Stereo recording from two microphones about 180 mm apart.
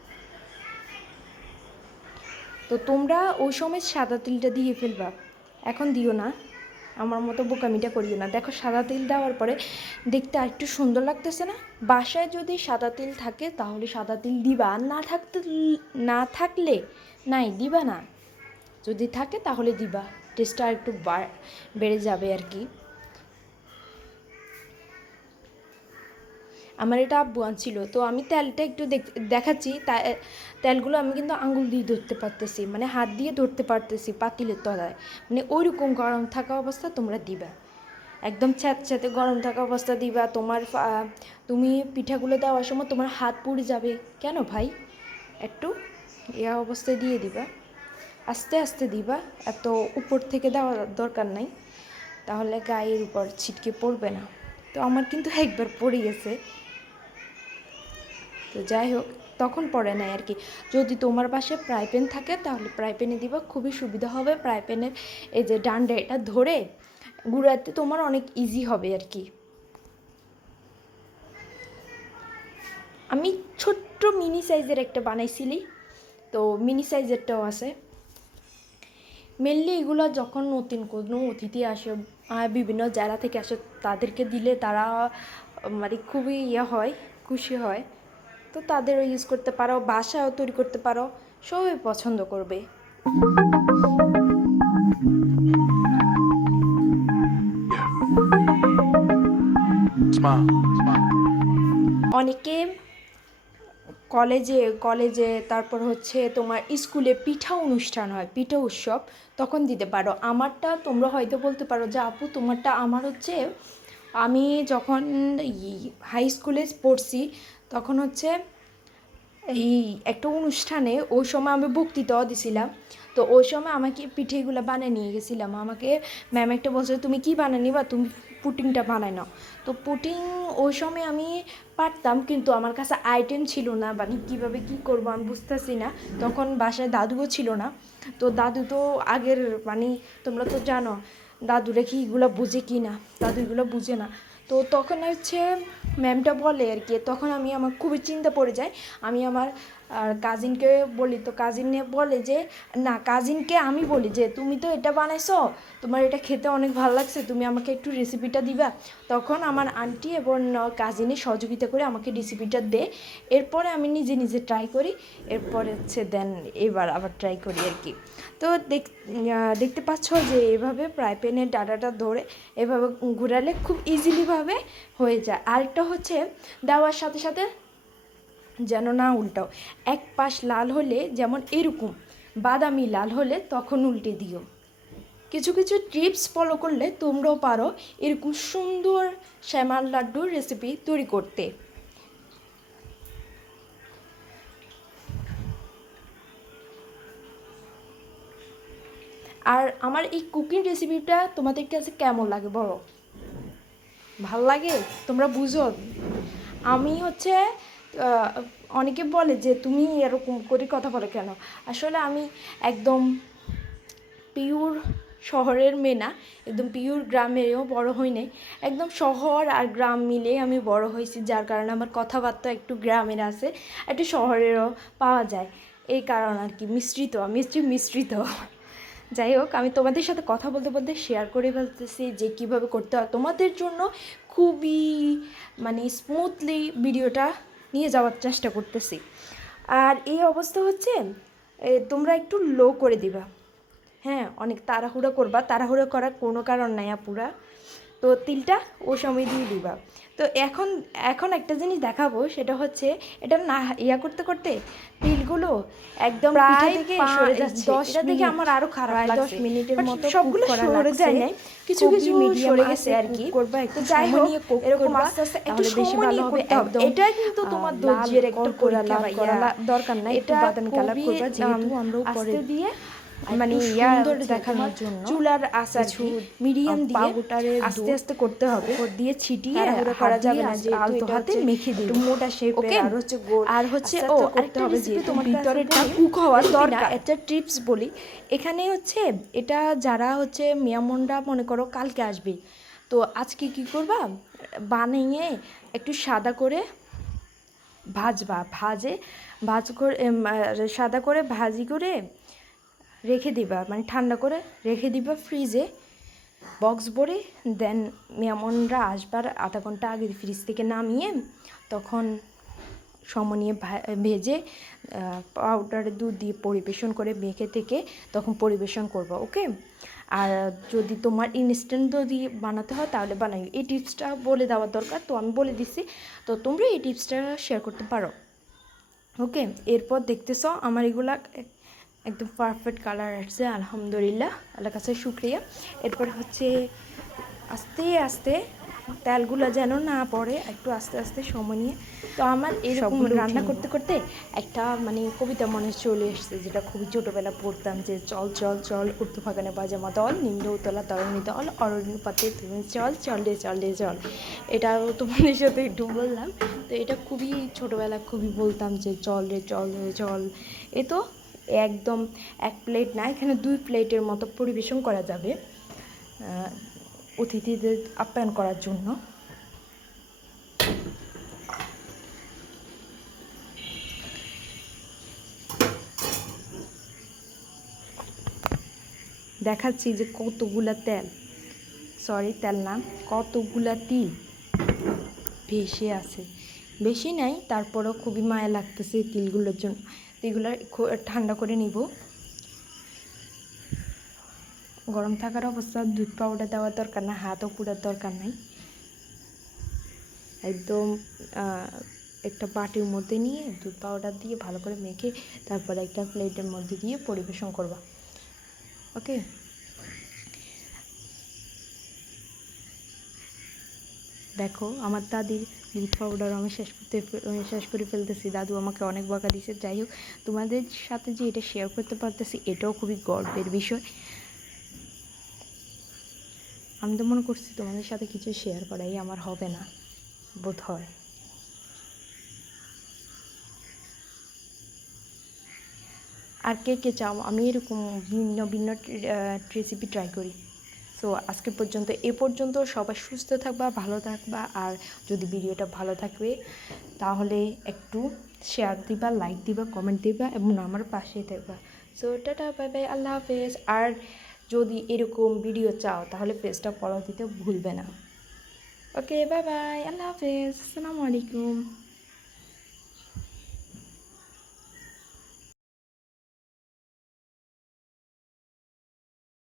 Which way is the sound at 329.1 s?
10° right (ahead or behind).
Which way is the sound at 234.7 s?
Centre (ahead or behind).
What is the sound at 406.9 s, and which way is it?
Speech, 5° left (ahead or behind).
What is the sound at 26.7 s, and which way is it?
A woman's voice, 5° left (ahead or behind).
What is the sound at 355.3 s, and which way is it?
A woman's voice, 10° right (ahead or behind).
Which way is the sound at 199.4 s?
Centre (ahead or behind).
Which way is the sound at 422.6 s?
10° left (ahead or behind).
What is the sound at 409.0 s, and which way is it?
Speech, centre (ahead or behind).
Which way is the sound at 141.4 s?
5° right (ahead or behind).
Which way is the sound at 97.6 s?
Centre (ahead or behind).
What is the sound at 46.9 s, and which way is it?
Speech, centre (ahead or behind).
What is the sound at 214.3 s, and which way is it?
A woman's voice, 5° left (ahead or behind).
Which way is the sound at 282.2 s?
5° right (ahead or behind).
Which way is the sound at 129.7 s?
Centre (ahead or behind).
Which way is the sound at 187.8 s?
Centre (ahead or behind).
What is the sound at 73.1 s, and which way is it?
A woman's voice, 5° left (ahead or behind).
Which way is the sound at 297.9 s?
5° right (ahead or behind).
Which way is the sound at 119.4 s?
5° right (ahead or behind).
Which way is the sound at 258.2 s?
Centre (ahead or behind).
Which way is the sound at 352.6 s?
5° right (ahead or behind).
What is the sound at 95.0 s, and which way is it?
Organ, 45° left (ahead or behind).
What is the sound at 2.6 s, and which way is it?
Speech, centre (ahead or behind).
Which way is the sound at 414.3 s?
5° left (ahead or behind).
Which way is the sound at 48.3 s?
Centre (ahead or behind).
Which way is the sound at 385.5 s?
5° right (ahead or behind).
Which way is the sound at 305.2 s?
Centre (ahead or behind).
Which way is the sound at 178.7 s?
Centre (ahead or behind).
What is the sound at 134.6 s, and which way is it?
A woman's voice, 5° right (ahead or behind).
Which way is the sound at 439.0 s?
Centre (ahead or behind).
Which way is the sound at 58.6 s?
Centre (ahead or behind).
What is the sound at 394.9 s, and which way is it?
Speech, 5° right (ahead or behind).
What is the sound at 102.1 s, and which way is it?
Speech, centre (ahead or behind).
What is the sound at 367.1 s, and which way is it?
A woman's voice, 10° right (ahead or behind).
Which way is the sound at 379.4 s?
5° right (ahead or behind).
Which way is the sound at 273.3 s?
Centre (ahead or behind).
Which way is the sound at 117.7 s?
Centre (ahead or behind).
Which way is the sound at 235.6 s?
5° right (ahead or behind).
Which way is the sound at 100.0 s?
Centre (ahead or behind).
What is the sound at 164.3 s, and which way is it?
A woman's voice, centre (ahead or behind).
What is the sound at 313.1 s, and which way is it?
Speech, 5° right (ahead or behind).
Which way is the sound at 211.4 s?
Centre (ahead or behind).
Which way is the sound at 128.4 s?
10° left (ahead or behind).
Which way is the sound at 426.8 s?
5° left (ahead or behind).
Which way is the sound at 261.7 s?
Centre (ahead or behind).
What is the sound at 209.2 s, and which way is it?
Speech, 10° right (ahead or behind).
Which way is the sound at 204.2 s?
Centre (ahead or behind).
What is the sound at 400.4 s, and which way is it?
Speech, centre (ahead or behind).